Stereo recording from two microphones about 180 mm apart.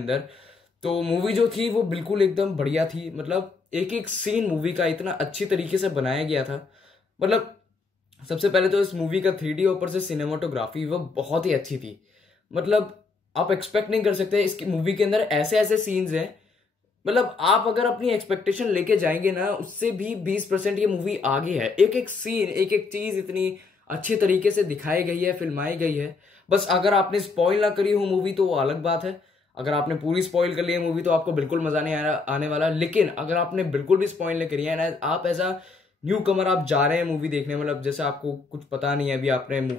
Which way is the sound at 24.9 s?
50° right (ahead or behind).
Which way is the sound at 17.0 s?
Centre (ahead or behind).